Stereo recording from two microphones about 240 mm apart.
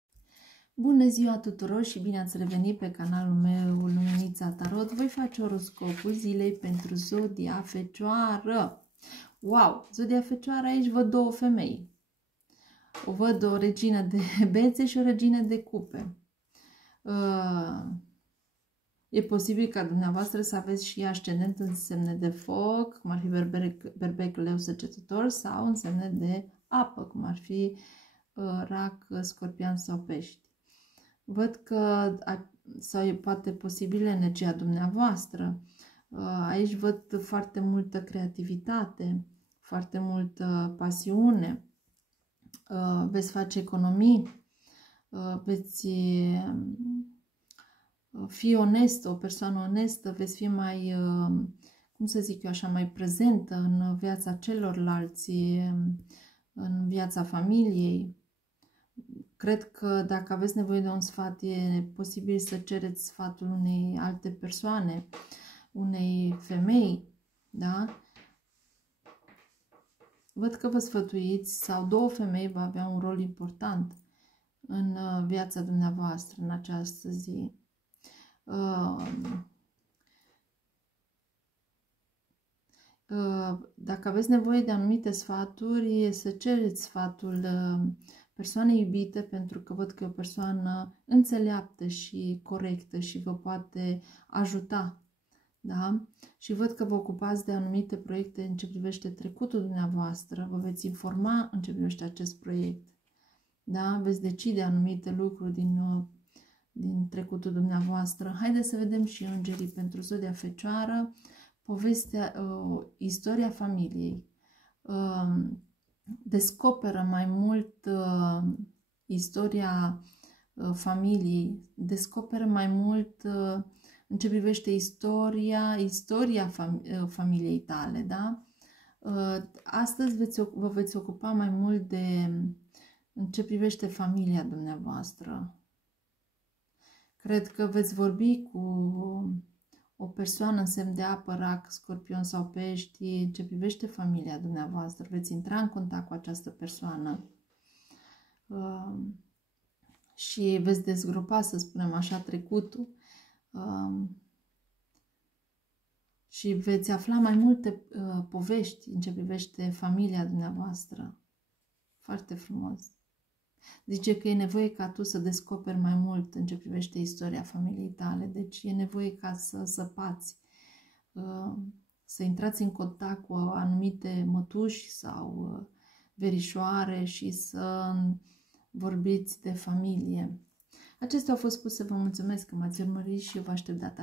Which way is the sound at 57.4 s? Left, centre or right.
Left.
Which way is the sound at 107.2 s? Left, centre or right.
Left.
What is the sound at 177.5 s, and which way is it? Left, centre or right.
Speech, left.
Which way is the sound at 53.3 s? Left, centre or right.
Left.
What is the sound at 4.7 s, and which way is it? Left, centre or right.
Speech, left.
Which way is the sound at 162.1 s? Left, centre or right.
Left.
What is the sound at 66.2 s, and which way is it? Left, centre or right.
Speech, left.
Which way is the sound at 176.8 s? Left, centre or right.
Left.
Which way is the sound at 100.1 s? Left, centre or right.
Left.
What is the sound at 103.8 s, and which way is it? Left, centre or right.
Speech, left.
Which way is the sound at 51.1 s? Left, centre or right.
Left.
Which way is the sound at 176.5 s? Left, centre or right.
Left.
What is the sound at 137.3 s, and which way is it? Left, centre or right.
Speech, left.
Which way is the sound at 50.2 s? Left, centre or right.
Left.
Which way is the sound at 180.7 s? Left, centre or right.
Left.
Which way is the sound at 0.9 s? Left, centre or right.
Left.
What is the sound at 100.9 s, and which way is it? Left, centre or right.
Speech, left.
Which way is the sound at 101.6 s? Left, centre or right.
Left.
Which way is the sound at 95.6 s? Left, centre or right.
Left.